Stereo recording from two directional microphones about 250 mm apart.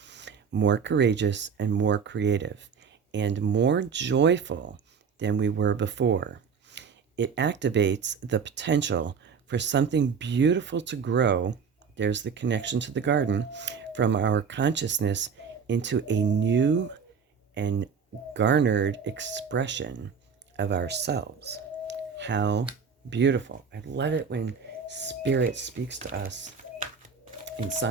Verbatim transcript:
more courageous, and more creative, and more joyful than we were before. It activates the potential for something beautiful to grow. There's the connection to the garden, from our consciousness into a new and garnered expression of ourselves. How beautiful. I love it when Spirit speaks to us in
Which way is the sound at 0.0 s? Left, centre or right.
Right.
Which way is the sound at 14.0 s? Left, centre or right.
Right.